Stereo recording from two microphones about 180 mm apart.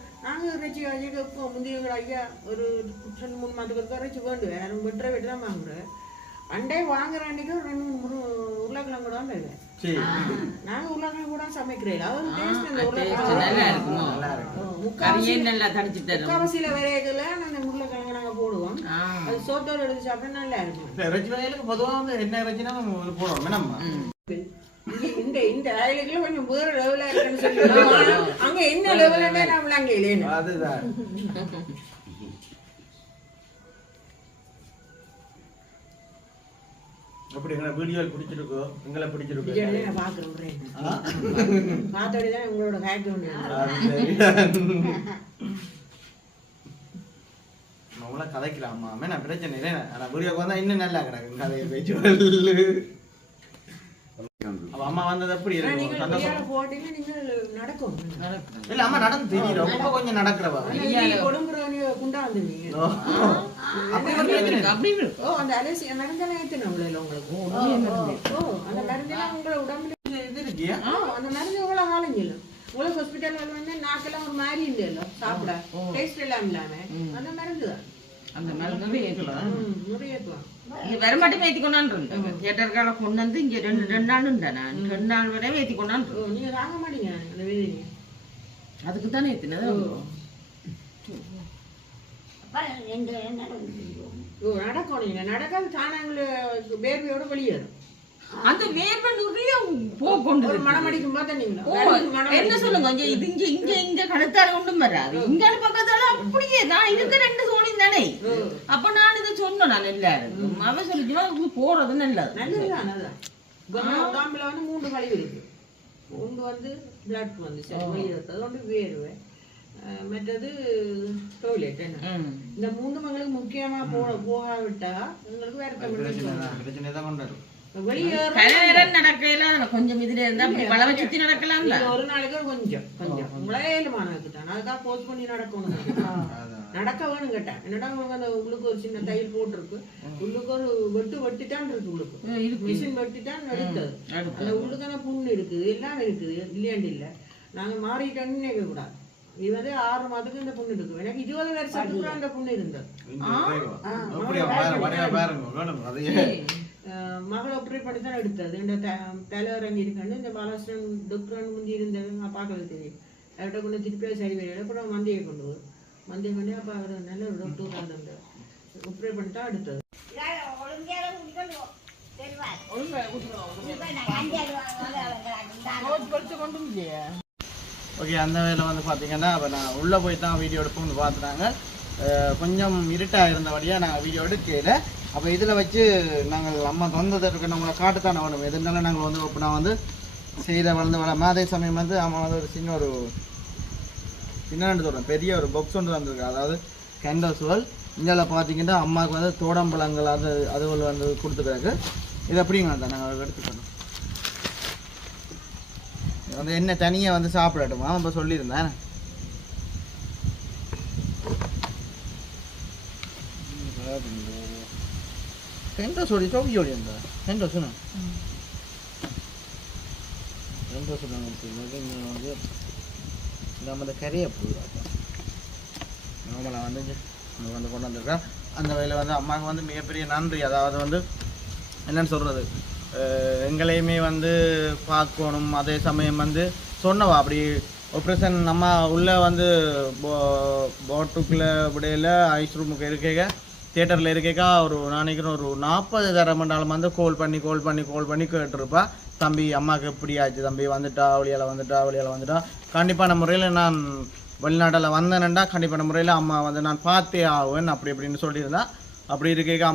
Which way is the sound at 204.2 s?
5° left (ahead or behind).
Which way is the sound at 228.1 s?
10° left (ahead or behind).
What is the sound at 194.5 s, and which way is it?
A man's voice, 10° left (ahead or behind).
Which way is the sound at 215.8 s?
5° left (ahead or behind).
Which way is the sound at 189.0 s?
15° left (ahead or behind).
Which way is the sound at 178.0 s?
5° left (ahead or behind).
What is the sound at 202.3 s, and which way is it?
A man's voice, 15° left (ahead or behind).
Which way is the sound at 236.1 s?
Centre (ahead or behind).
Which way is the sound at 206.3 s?
Centre (ahead or behind).